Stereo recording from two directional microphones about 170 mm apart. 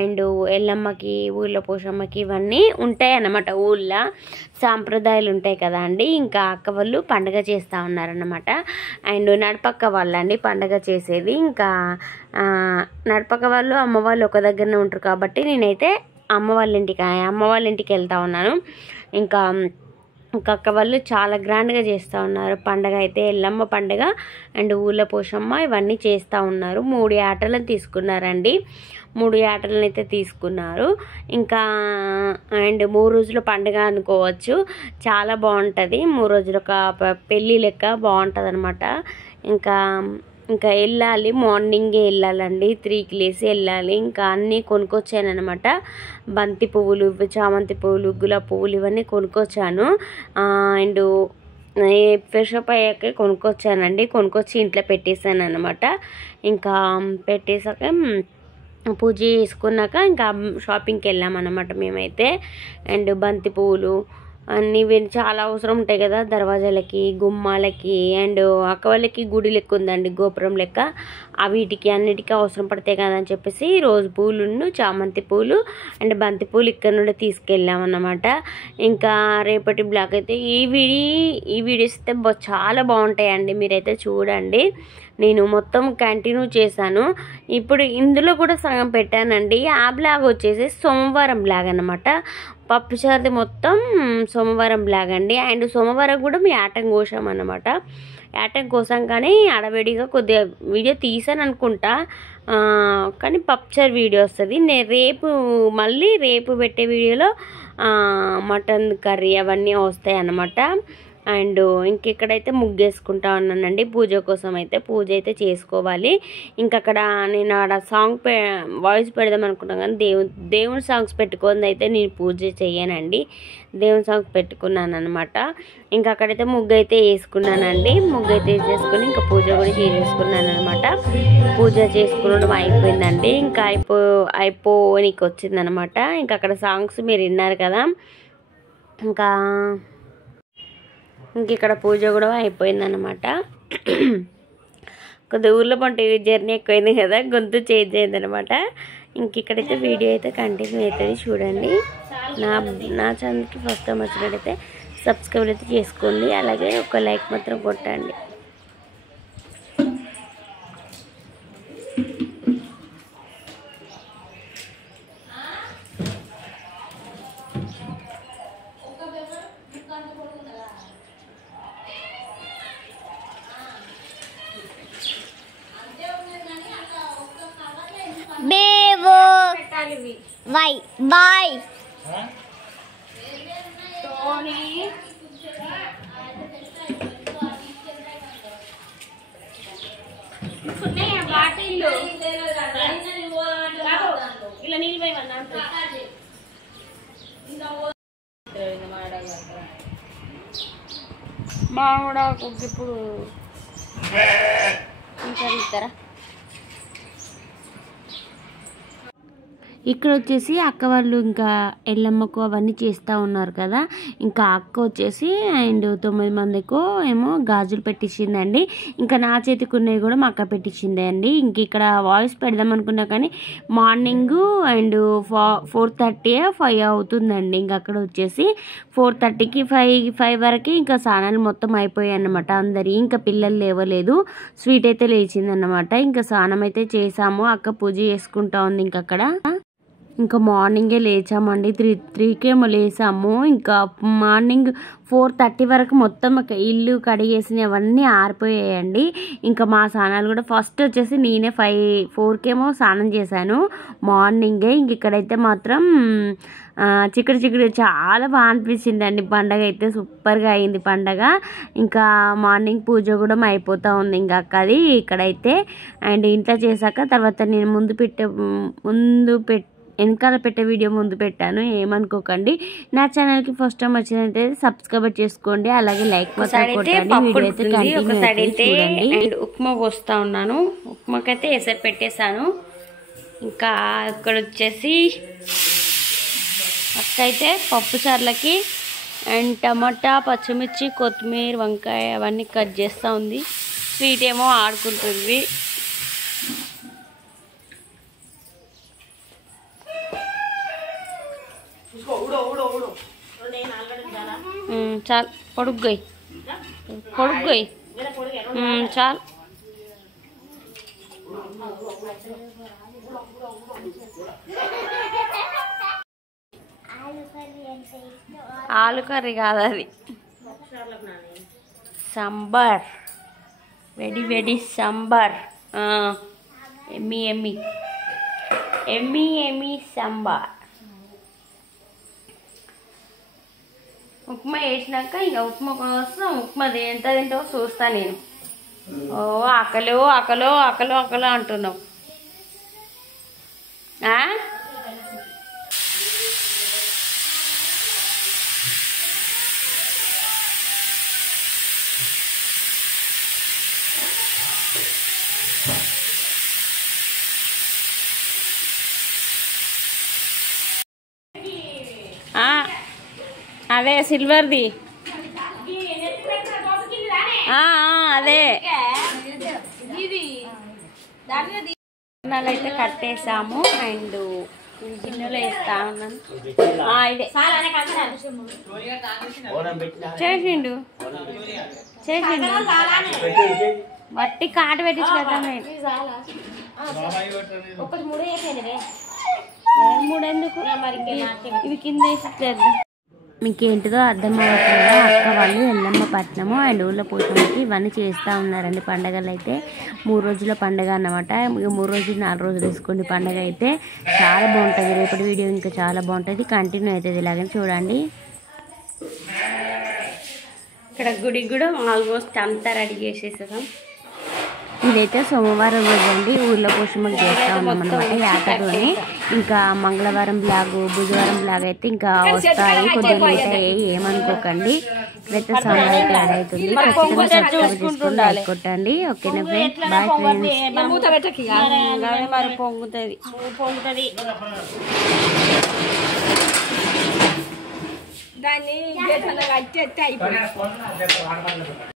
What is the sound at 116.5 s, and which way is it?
A woman's voice, 10° right (ahead or behind).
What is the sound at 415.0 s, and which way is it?
Speech, 20° right (ahead or behind).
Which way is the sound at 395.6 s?
20° right (ahead or behind).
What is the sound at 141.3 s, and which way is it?
Speech, 5° right (ahead or behind).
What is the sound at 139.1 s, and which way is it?
A woman's voice, 10° right (ahead or behind).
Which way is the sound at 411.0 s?
5° left (ahead or behind).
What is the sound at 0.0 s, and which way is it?
A woman's voice, 15° right (ahead or behind).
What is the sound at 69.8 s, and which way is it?
A woman's voice, 15° right (ahead or behind).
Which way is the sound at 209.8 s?
20° right (ahead or behind).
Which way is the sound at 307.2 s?
Centre (ahead or behind).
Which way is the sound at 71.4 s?
5° right (ahead or behind).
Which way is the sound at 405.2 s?
20° right (ahead or behind).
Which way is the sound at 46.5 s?
10° right (ahead or behind).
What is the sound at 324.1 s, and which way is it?
A woman's voice, 5° left (ahead or behind).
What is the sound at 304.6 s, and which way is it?
A woman's voice, centre (ahead or behind).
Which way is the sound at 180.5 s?
5° left (ahead or behind).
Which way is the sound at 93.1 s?
5° right (ahead or behind).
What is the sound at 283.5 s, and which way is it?
Speech, centre (ahead or behind).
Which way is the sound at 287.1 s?
5° right (ahead or behind).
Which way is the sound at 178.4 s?
5° left (ahead or behind).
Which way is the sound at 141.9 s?
10° left (ahead or behind).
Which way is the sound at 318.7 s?
5° left (ahead or behind).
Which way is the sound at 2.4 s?
Centre (ahead or behind).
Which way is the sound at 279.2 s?
Centre (ahead or behind).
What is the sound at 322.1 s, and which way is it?
A woman's voice, 5° left (ahead or behind).